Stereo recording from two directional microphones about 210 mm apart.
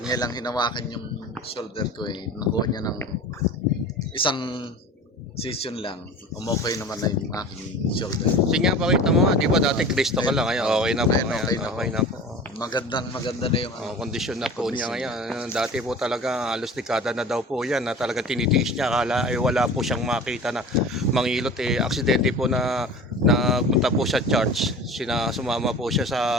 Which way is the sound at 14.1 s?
Centre (ahead or behind).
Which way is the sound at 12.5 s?
20° left (ahead or behind).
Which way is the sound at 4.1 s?
25° left (ahead or behind).